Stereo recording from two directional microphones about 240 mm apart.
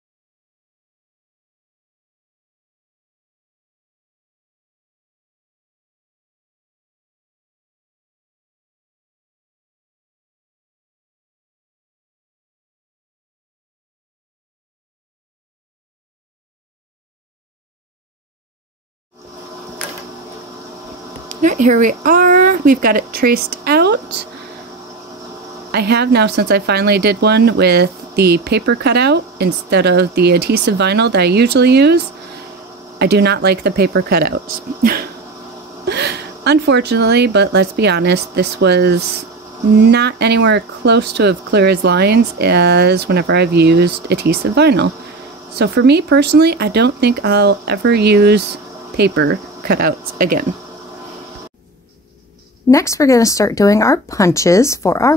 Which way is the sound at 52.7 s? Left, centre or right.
Centre.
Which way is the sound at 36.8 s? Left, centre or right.
Right.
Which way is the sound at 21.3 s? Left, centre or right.
Right.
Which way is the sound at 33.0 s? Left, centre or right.
Right.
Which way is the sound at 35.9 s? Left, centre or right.
Right.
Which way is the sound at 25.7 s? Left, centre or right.
Right.